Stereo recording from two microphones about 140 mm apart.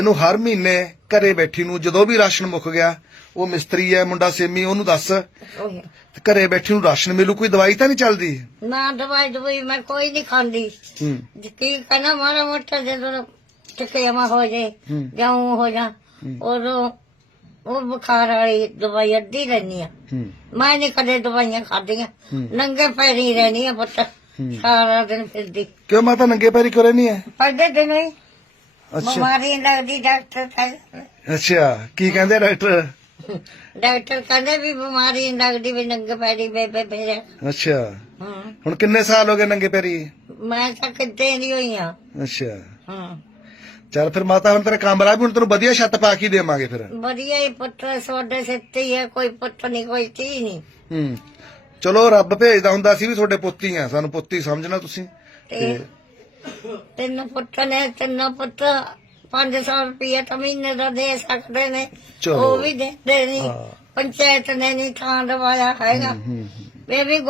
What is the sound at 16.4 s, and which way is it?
A man's voice, centre (ahead or behind).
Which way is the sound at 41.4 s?
Centre (ahead or behind).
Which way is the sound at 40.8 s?
40° right (ahead or behind).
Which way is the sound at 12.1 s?
35° right (ahead or behind).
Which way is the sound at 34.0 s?
40° right (ahead or behind).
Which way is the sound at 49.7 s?
40° right (ahead or behind).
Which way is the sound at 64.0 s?
35° right (ahead or behind).